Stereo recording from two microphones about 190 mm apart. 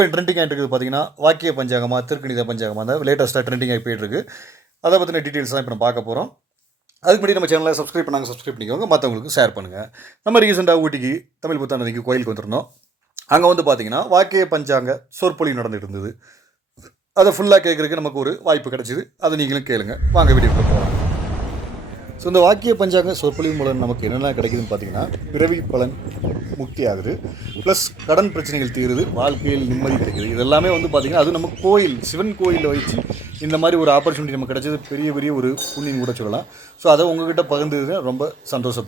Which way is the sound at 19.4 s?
20° right (ahead or behind).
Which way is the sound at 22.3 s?
15° right (ahead or behind).